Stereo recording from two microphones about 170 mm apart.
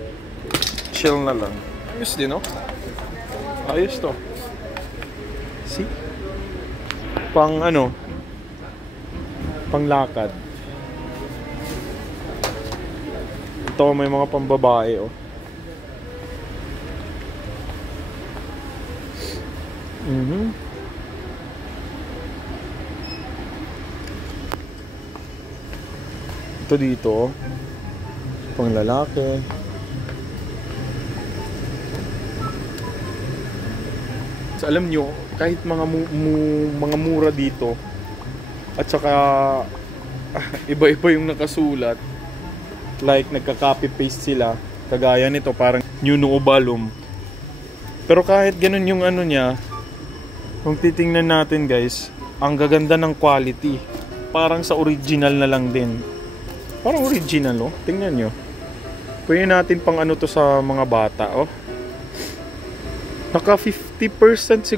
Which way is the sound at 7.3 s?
Centre (ahead or behind).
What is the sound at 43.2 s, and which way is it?
Speech, 15° right (ahead or behind).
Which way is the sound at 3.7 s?
Centre (ahead or behind).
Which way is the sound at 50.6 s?
15° left (ahead or behind).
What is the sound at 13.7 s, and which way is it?
Speech, centre (ahead or behind).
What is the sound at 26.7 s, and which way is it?
A man's voice, 5° left (ahead or behind).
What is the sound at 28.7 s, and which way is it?
Speech, 20° right (ahead or behind).